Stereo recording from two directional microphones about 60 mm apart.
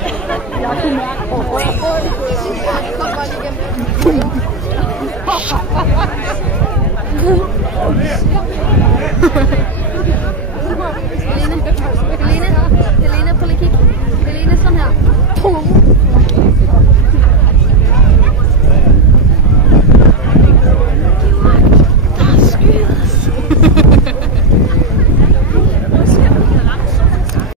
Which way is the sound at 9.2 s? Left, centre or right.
Centre.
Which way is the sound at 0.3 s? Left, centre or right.
Centre.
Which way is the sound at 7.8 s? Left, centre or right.
Centre.